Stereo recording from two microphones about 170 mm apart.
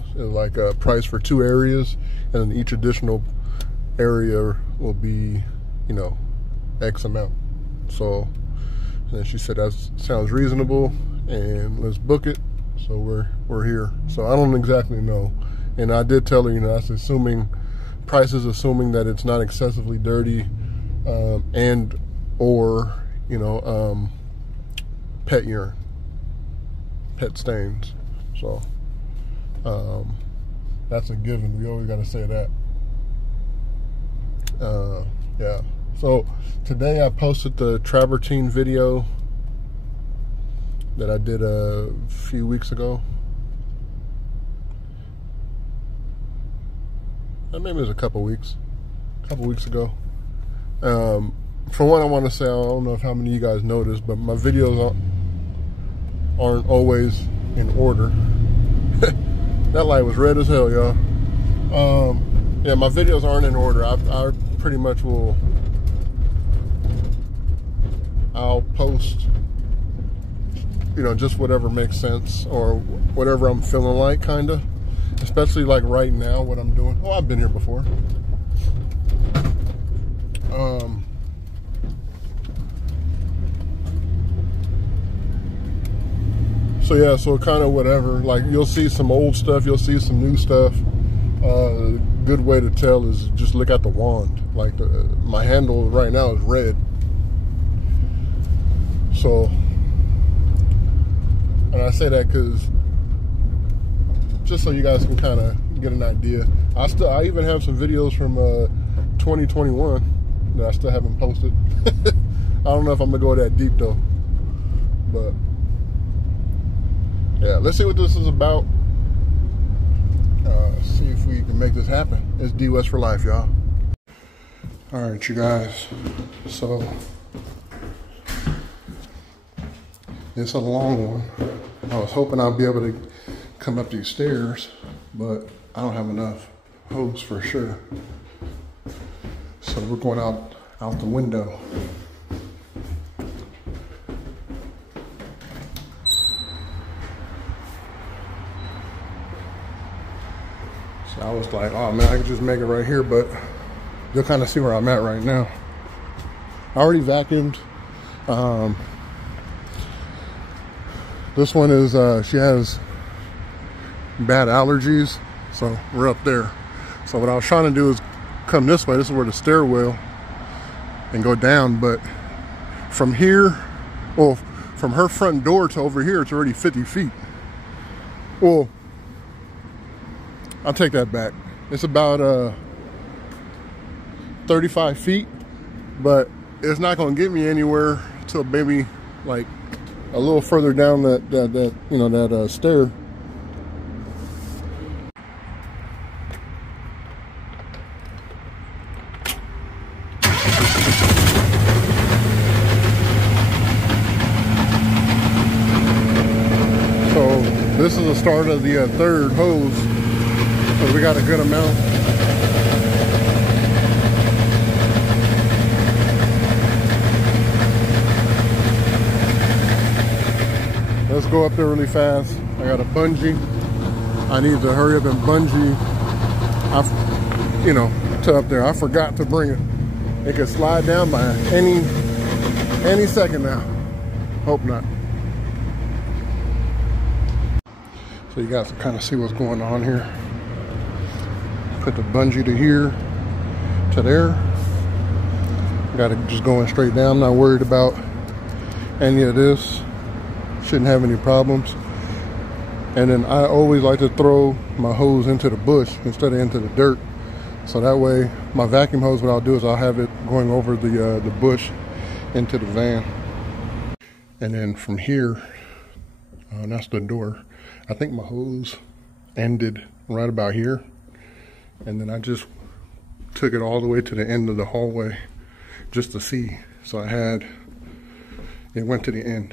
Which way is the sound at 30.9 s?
55° left (ahead or behind).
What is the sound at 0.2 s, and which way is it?
Speech, 45° left (ahead or behind).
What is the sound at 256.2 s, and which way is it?
Speech, 15° left (ahead or behind).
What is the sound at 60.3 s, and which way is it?
Speech, 40° left (ahead or behind).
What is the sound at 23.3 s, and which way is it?
Speech, 25° left (ahead or behind).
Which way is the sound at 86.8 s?
45° left (ahead or behind).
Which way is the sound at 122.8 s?
25° left (ahead or behind).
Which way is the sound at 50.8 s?
25° left (ahead or behind).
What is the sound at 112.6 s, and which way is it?
Speech, 35° left (ahead or behind).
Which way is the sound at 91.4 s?
65° left (ahead or behind).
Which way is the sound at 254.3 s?
10° right (ahead or behind).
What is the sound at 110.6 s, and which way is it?
Speech, 45° left (ahead or behind).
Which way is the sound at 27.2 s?
25° left (ahead or behind).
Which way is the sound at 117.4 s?
40° left (ahead or behind).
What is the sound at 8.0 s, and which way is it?
Speech, 35° left (ahead or behind).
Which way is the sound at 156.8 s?
20° left (ahead or behind).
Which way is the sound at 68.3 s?
45° left (ahead or behind).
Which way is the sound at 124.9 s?
5° left (ahead or behind).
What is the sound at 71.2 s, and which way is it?
Speech, 45° left (ahead or behind).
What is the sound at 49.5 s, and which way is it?
Speech, 40° left (ahead or behind).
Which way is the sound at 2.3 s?
30° left (ahead or behind).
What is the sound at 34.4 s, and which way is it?
Speech, 40° left (ahead or behind).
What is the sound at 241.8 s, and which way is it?
A man's voice, 10° left (ahead or behind).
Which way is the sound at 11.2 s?
30° left (ahead or behind).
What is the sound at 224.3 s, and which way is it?
Speech, 25° right (ahead or behind).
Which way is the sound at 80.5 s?
60° left (ahead or behind).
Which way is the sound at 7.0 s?
50° left (ahead or behind).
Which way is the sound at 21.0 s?
55° left (ahead or behind).